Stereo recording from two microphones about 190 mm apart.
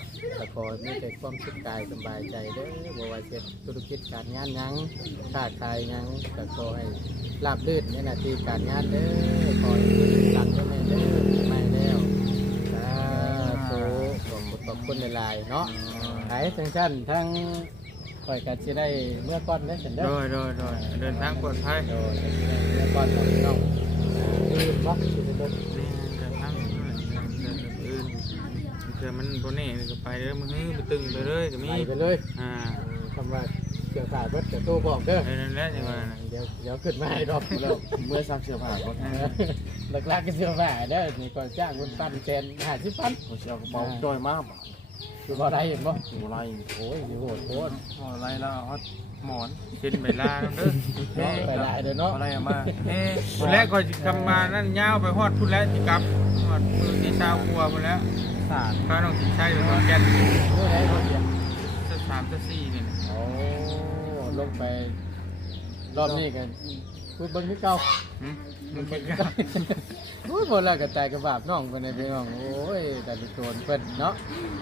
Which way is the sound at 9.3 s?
65° right (ahead or behind).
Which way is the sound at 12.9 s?
20° right (ahead or behind).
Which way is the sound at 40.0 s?
30° right (ahead or behind).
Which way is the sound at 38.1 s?
30° left (ahead or behind).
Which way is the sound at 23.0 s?
60° right (ahead or behind).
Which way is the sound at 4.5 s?
20° right (ahead or behind).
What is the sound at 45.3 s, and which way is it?
Speech, 25° right (ahead or behind).